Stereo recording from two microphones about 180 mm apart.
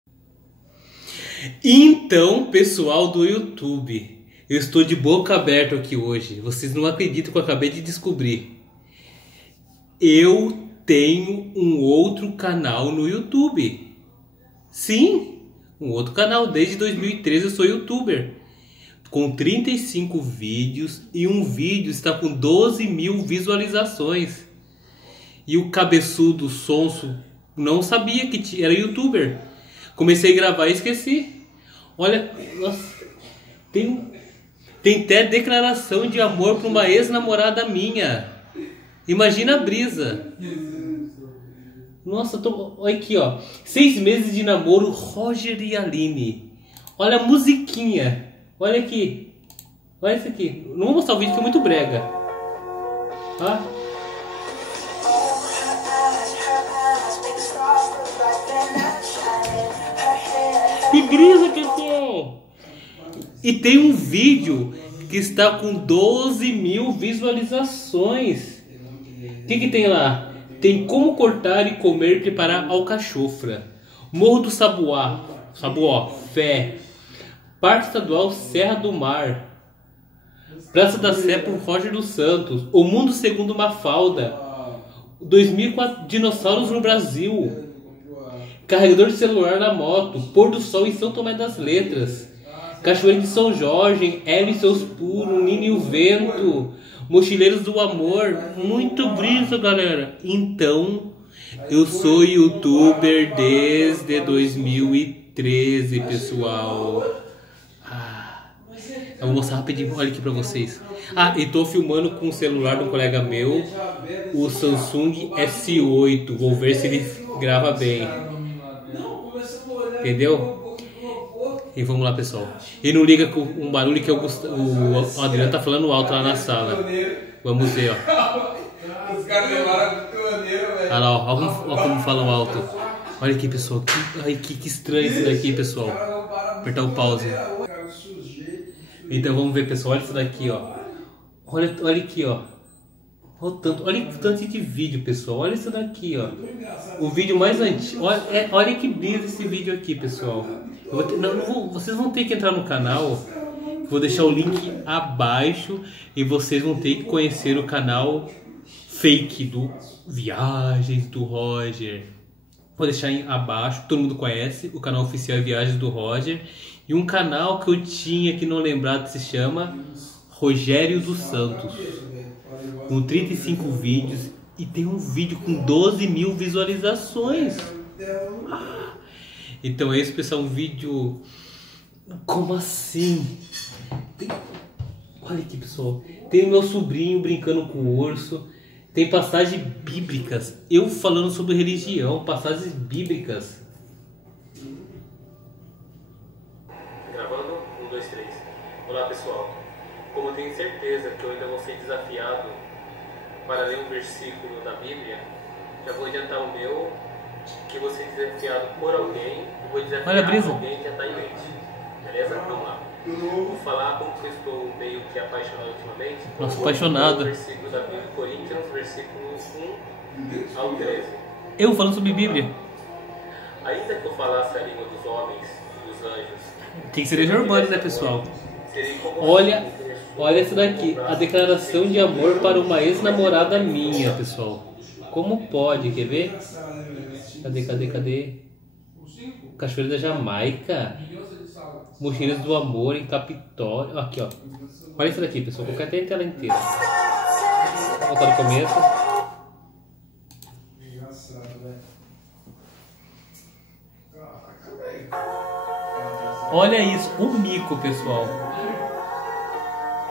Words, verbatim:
Então, pessoal do YouTube, eu estou de boca aberta aqui hoje. Vocês não acreditam que eu acabei de descobrir. Eu tenho um outro canal no YouTube. Sim, um outro canal. Desde dois mil e treze eu sou youtuber. Com trinta e cinco vídeos e um vídeo está com doze mil visualizações. E o cabeçudo sonso não sabia que era youtuber. Comecei a gravar e esqueci. Olha, nossa, tem, tem até declaração de amor para uma ex-namorada minha. Imagina a brisa. Nossa, tô, olha aqui, ó. Seis meses de namoro, Roger e Aline. Olha a musiquinha. Olha aqui. Olha isso aqui. Não vou mostrar o vídeo que é muito brega. Tá? Que brisa, pessoal! E tem um vídeo que está com doze mil visualizações. O que que tem lá? Tem como cortar e comer e preparar alcachofra. Morro do Sabuá, Sabuó, Fé. Parque Estadual Serra do Mar. Praça da Sé por Roger dos Santos. O Mundo Segundo Mafalda. dois mil e quatro Dinossauros no Brasil. Carregador de celular na moto. Pôr do sol em São Tomé das Letras. Cachoeira de São Jorge. Ela e seus puros. Nino e o Vento. Mochileiros do Amor. Muito brisa, galera. Então, eu sou youtuber desde dois mil e treze, pessoal. Ah, eu vou mostrar rapidinho. Olha aqui pra vocês. Ah, e tô filmando com o celular de um colega meu. O Samsung S oito. Vou ver se ele grava bem. Entendeu? E vamos lá, pessoal. E não liga com um barulho que eu, o Adriano tá falando alto lá na sala. Vamos ver, ó. Os caras levaram do torneiro, velho. Olha lá, ó. Olha como, ó, como falam alto. Olha aqui, pessoal. Que, ai, que, que estranho isso daqui, pessoal. Apertar o pause. Então vamos ver, pessoal. Olha isso daqui, ó. Olha, olha aqui, ó. Olha o tanto, olha o tanto de vídeo, pessoal. Olha isso daqui, ó. O vídeo mais antigo. Olha, é, olha que brisa esse vídeo aqui, pessoal. Eu vou ter, não, não vou, vocês vão ter que entrar no canal. Vou deixar o link abaixo. E vocês vão ter que conhecer o canal fake do Viagens do Roger. Vou deixar aí abaixo. Todo mundo conhece. O canal oficial é Viagens do Roger. E um canal que eu tinha que não lembrar que se chama Rogério dos Santos. Com trinta e cinco vídeos. E tem um vídeo com doze mil visualizações. Ah, então é isso, pessoal. Um vídeo... Como assim? Tem... Olha aqui, pessoal. Tem o meu sobrinho brincando com o urso. Tem passagens bíblicas. Eu falando sobre religião. Passagens bíblicas. Gravando. Um, dois, três. Olá, pessoal. Como eu tenho certeza que eu ainda vou ser desafiado para ler um versículo da Bíblia, já vou adiantar o meu, que vou ser desafiado por alguém, e vou desafiar alguém que já está em mente. Beleza? Vamos lá. Vou falar como que eu estou meio que apaixonado ultimamente. Nossa, apaixonado. O versículo da Bíblia, Coríntios, versículo um ao treze. Eu falando sobre Bíblia. Ainda que eu falasse a língua dos homens e dos anjos. Tem que ser legião urbana, né, pessoal? Olha, olha essa daqui, a declaração de amor para uma ex-namorada minha, pessoal. Como pode? Quer ver? Cadê, cadê, cadê? Cachoeira da Jamaica. Mochileiros do Amor em Capitólio. Aqui, ó. Olha isso daqui, pessoal. Vou colocar até a tela inteira. Vou voltar no começo. Olha isso, o mico, pessoal.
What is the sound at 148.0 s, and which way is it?
Speech, 10° right (ahead or behind).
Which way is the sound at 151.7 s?
15° right (ahead or behind).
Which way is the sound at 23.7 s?
5° right (ahead or behind).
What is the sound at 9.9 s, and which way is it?
Speech, centre (ahead or behind).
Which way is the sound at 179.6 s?
Centre (ahead or behind).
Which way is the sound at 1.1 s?
Centre (ahead or behind).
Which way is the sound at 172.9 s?
10° right (ahead or behind).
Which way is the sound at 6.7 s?
5° right (ahead or behind).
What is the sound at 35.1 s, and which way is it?
Speech, centre (ahead or behind).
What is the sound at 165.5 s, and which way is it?
A man's voice, 5° right (ahead or behind).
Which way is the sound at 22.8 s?
60° right (ahead or behind).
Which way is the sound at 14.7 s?
Centre (ahead or behind).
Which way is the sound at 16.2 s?
Centre (ahead or behind).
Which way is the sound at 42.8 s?
5° left (ahead or behind).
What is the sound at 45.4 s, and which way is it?
Speech, centre (ahead or behind).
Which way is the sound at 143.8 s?
10° right (ahead or behind).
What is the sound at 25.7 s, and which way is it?
Speech, centre (ahead or behind).